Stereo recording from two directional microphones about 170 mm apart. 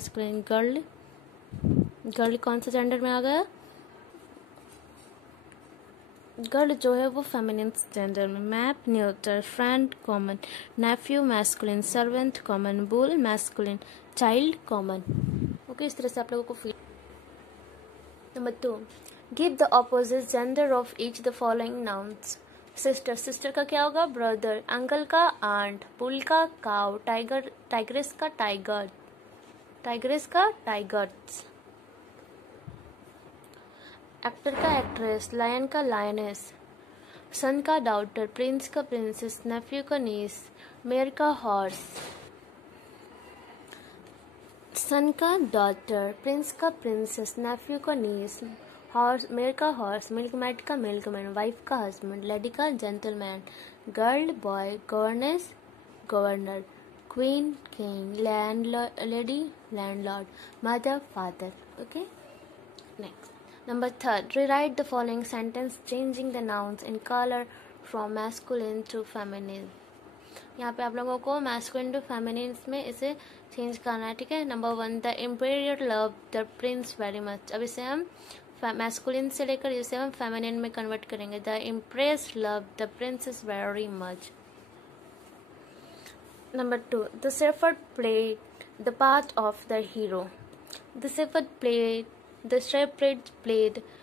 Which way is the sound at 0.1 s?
30° left (ahead or behind).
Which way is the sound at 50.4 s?
10° left (ahead or behind).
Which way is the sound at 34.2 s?
20° right (ahead or behind).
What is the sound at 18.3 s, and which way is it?
A woman's voice, 10° right (ahead or behind).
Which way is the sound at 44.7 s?
35° left (ahead or behind).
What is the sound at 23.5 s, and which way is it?
A woman's voice, 10° right (ahead or behind).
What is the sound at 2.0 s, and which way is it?
Speech, 30° left (ahead or behind).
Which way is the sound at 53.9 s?
15° left (ahead or behind).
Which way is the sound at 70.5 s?
5° right (ahead or behind).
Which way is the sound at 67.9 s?
Centre (ahead or behind).